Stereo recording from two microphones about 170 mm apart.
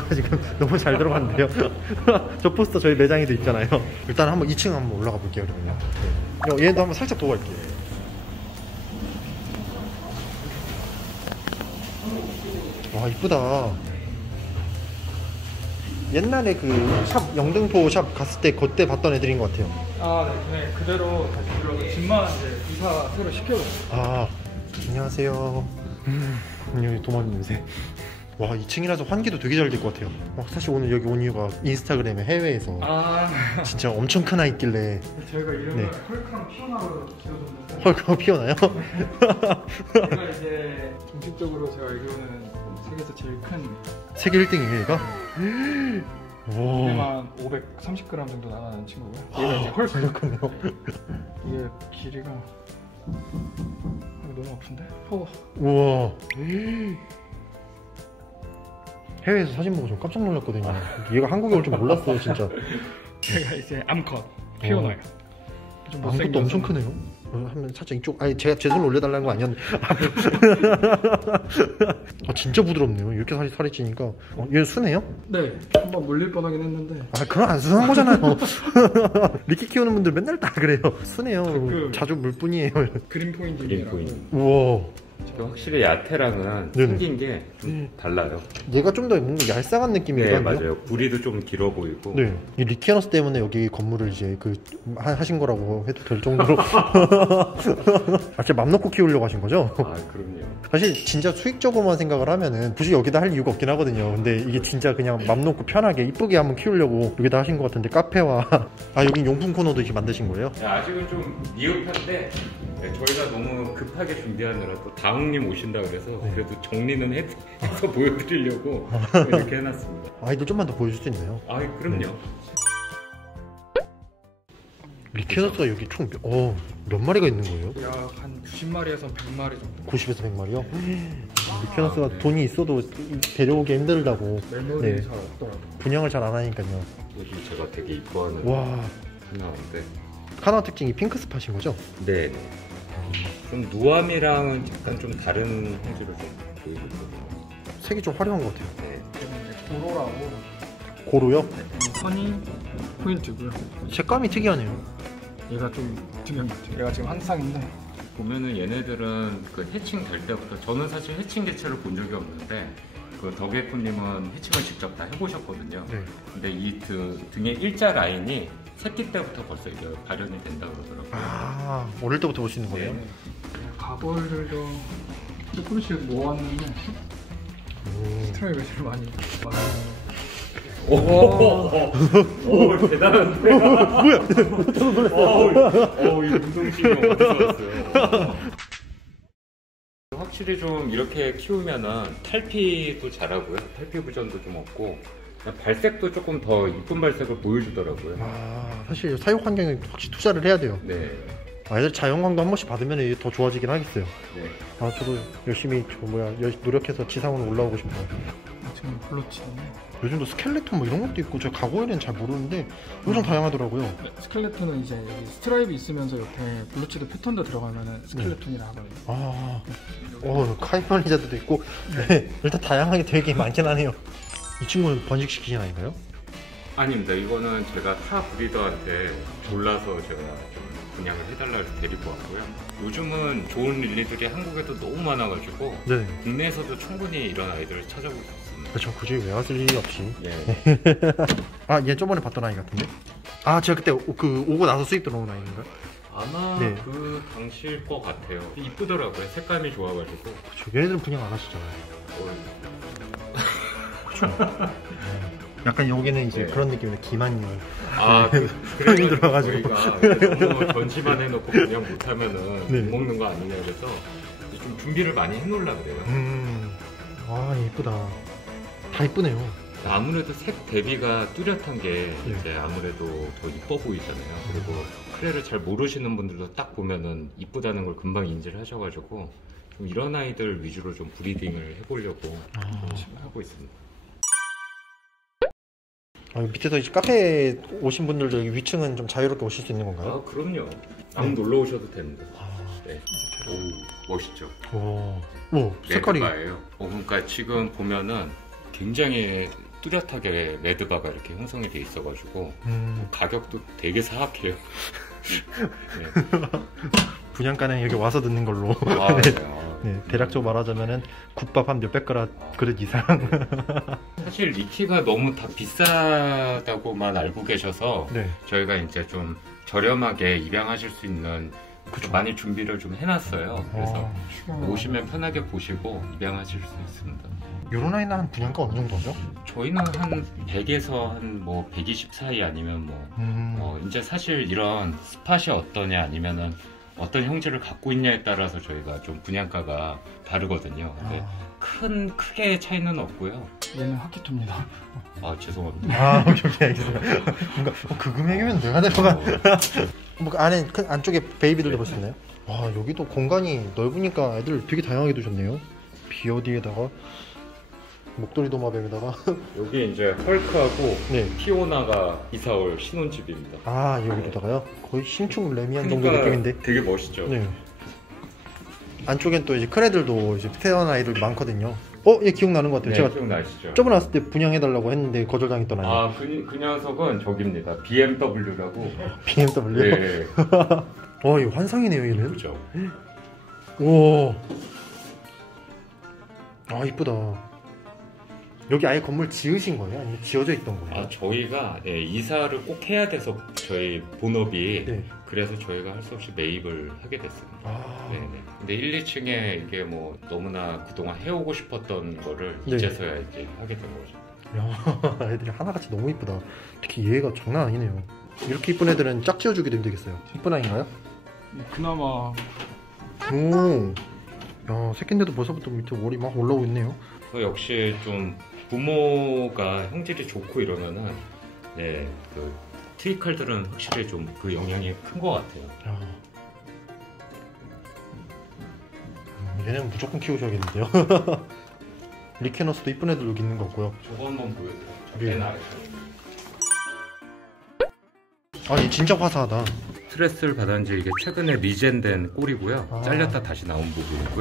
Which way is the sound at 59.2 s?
5° left (ahead or behind).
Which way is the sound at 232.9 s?
55° right (ahead or behind).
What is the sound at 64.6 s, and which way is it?
Speech, 80° left.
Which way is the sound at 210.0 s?
5° right (ahead or behind).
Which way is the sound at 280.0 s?
50° left (ahead or behind).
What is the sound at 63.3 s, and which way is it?
Speech, 55° left (ahead or behind).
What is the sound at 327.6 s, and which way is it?
Speech, 5° right (ahead or behind).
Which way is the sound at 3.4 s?
Centre (ahead or behind).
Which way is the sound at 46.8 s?
5° right (ahead or behind).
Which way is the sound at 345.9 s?
15° right (ahead or behind).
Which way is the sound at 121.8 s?
70° left (ahead or behind).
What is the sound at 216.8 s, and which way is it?
Speech, 30° left (ahead or behind).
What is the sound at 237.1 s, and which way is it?
Speech, 60° right (ahead or behind).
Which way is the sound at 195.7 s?
85° right.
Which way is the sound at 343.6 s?
Centre (ahead or behind).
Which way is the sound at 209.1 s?
25° left (ahead or behind).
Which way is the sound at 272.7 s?
Centre (ahead or behind).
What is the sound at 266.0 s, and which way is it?
Music, centre (ahead or behind).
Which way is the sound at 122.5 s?
Centre (ahead or behind).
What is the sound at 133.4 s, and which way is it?
Speech, 10° right (ahead or behind).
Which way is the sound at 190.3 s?
20° right (ahead or behind).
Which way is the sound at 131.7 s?
15° left (ahead or behind).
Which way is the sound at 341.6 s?
40° right (ahead or behind).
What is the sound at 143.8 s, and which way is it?
Speech, 55° right (ahead or behind).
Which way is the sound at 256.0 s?
15° left (ahead or behind).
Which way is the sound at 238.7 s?
Centre (ahead or behind).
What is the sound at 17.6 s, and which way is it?
Speech, centre (ahead or behind).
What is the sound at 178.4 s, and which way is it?
A man's voice, 25° right (ahead or behind).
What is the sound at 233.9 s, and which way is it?
Speech, 50° right (ahead or behind).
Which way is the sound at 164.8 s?
25° left (ahead or behind).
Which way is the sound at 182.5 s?
20° right (ahead or behind).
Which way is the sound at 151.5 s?
Centre (ahead or behind).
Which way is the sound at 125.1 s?
5° right (ahead or behind).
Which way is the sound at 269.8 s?
50° left (ahead or behind).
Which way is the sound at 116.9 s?
75° left (ahead or behind).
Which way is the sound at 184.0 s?
10° right (ahead or behind).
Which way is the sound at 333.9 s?
35° right (ahead or behind).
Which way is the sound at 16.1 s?
10° left (ahead or behind).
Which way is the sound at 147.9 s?
20° right (ahead or behind).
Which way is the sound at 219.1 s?
5° right (ahead or behind).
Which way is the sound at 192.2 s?
35° right (ahead or behind).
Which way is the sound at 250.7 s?
15° left (ahead or behind).